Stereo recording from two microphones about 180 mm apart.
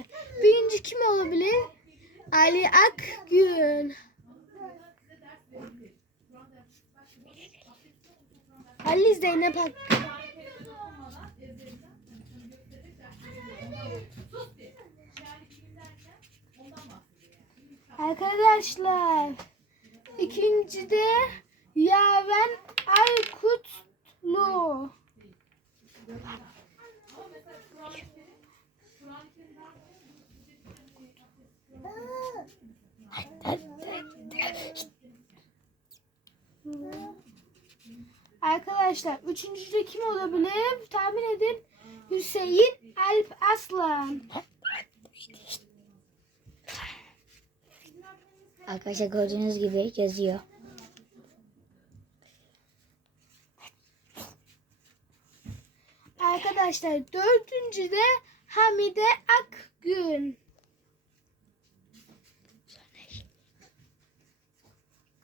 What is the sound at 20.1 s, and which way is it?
A child's voice, 45° left (ahead or behind).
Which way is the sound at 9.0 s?
45° left (ahead or behind).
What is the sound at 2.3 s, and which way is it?
A child's voice, 50° left (ahead or behind).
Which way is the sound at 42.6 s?
35° left (ahead or behind).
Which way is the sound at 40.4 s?
30° left (ahead or behind).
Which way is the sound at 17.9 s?
20° left (ahead or behind).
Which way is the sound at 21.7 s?
40° left (ahead or behind).